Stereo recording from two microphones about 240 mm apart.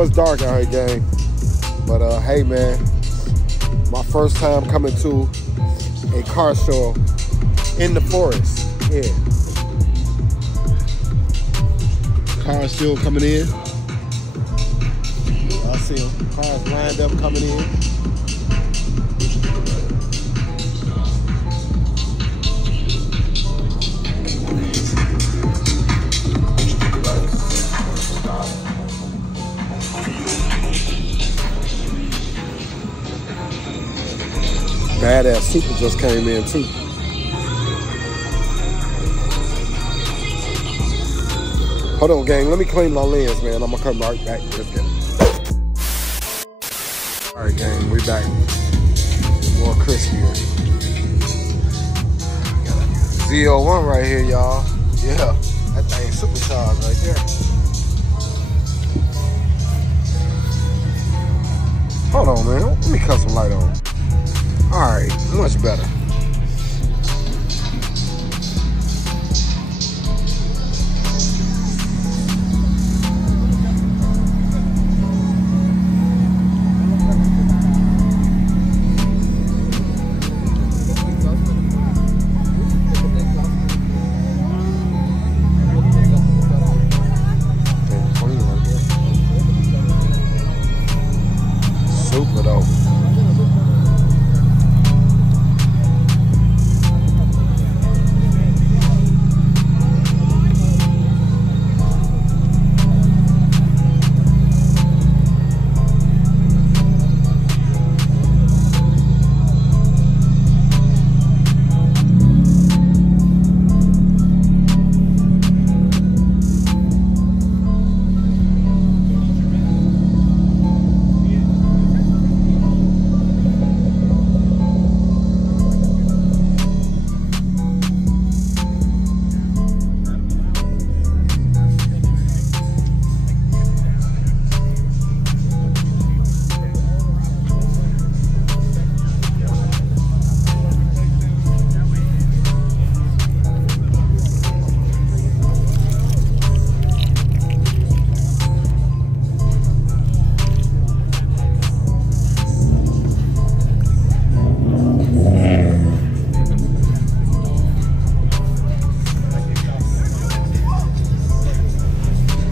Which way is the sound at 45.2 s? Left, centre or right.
Centre.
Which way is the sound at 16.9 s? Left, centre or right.
Centre.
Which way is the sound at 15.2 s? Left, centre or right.
Centre.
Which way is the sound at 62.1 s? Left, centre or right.
Centre.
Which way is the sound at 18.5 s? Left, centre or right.
Centre.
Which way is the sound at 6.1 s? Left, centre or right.
Centre.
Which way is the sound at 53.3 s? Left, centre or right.
Centre.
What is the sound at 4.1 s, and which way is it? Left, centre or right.
Speech, centre.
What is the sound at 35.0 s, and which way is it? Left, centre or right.
Speech, centre.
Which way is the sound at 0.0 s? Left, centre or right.
Centre.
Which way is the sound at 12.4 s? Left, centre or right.
Centre.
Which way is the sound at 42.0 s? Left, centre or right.
Centre.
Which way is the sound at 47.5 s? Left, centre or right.
Centre.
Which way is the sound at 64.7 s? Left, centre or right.
Centre.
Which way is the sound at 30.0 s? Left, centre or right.
Centre.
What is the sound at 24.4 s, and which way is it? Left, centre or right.
Music, centre.